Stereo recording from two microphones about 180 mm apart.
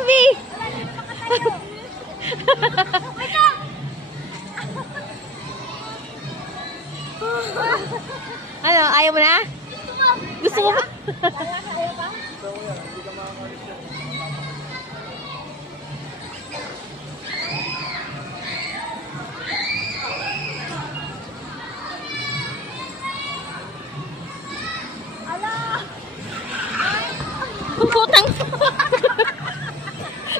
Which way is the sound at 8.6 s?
15° right (ahead or behind).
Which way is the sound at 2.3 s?
10° right (ahead or behind).